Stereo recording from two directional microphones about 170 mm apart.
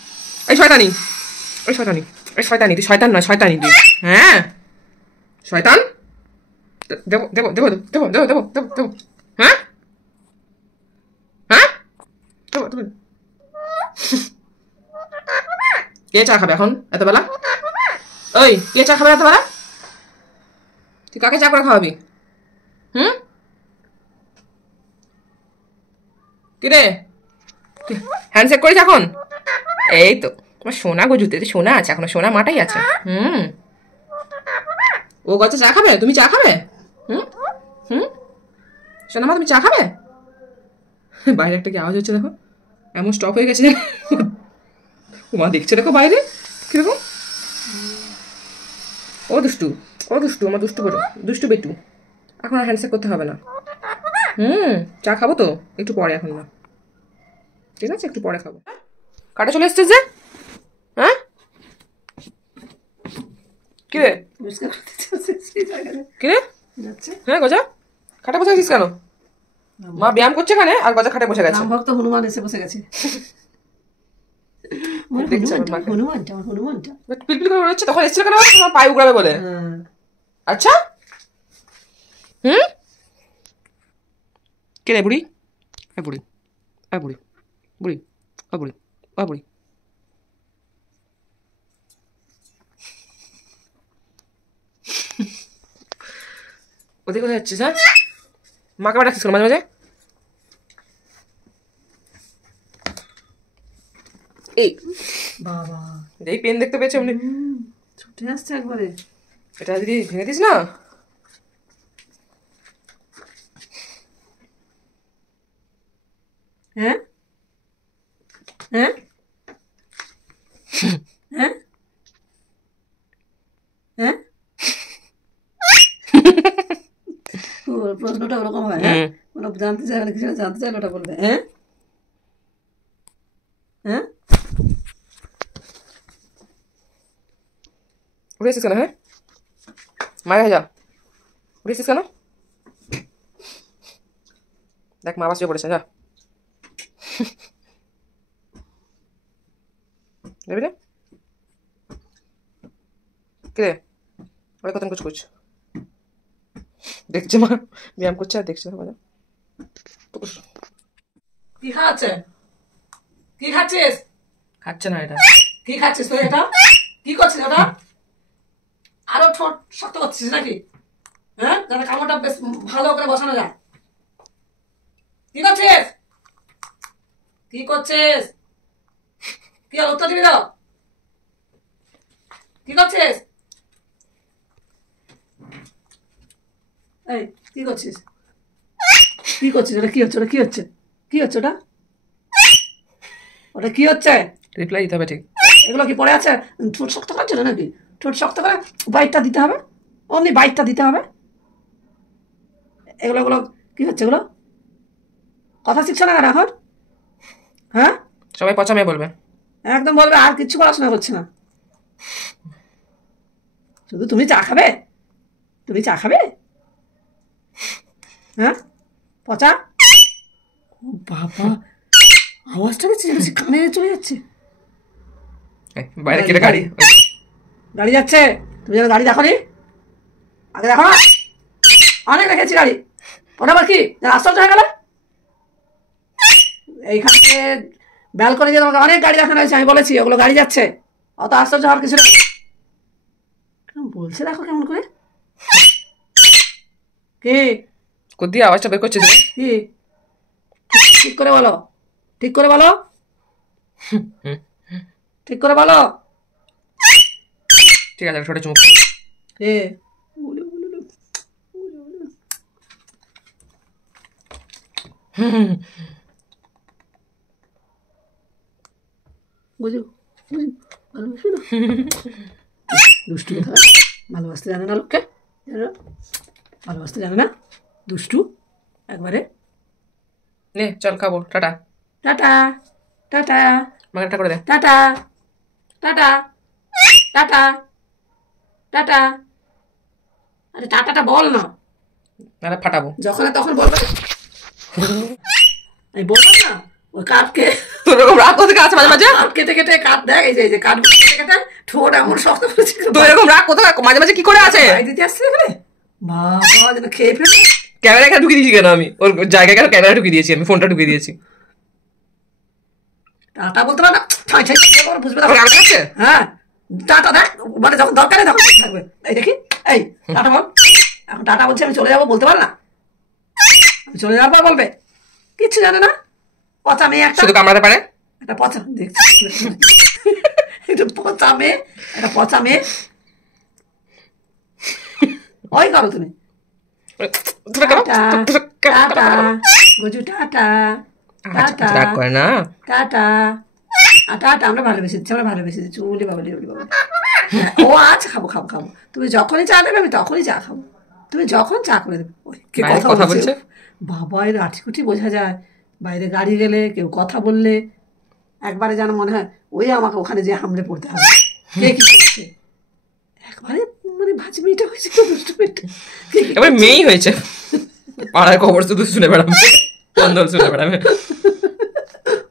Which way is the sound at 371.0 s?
Centre (ahead or behind).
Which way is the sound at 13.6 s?
5° right (ahead or behind).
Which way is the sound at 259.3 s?
40° left (ahead or behind).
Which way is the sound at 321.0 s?
50° left (ahead or behind).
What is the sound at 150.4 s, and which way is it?
Speech, centre (ahead or behind).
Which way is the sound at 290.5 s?
65° left (ahead or behind).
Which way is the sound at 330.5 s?
55° left (ahead or behind).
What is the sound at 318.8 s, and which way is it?
Speech, 55° left (ahead or behind).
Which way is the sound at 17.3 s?
Centre (ahead or behind).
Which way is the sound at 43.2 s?
55° right (ahead or behind).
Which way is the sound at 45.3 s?
45° right (ahead or behind).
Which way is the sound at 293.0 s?
55° left (ahead or behind).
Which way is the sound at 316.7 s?
75° left (ahead or behind).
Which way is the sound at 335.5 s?
55° left (ahead or behind).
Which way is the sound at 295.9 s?
90° left.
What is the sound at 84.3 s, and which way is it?
Clicking, centre (ahead or behind).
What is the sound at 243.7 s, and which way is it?
Speech, 15° left (ahead or behind).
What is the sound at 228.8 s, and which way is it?
Speech, 30° left (ahead or behind).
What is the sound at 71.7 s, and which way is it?
Speech, 55° right (ahead or behind).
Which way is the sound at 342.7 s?
70° left (ahead or behind).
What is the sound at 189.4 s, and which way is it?
Speech, 80° left.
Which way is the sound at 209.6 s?
60° left (ahead or behind).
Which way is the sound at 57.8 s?
10° right (ahead or behind).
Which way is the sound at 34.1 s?
10° right (ahead or behind).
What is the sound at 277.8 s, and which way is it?
Speech, 90° left.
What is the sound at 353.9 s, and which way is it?
Speech, 70° left (ahead or behind).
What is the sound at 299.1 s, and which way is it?
Speech, 90° left.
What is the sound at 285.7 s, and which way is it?
Speech, 65° left (ahead or behind).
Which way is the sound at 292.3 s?
Centre (ahead or behind).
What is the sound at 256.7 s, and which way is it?
Bird, 5° right (ahead or behind).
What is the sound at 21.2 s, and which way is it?
A woman's voice, 40° right (ahead or behind).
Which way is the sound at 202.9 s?
50° left (ahead or behind).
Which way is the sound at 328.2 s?
65° left (ahead or behind).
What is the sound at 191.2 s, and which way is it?
Speech, 30° left (ahead or behind).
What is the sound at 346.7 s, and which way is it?
Chicken, centre (ahead or behind).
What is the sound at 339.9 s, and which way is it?
Speech, 60° left (ahead or behind).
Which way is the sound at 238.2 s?
20° left (ahead or behind).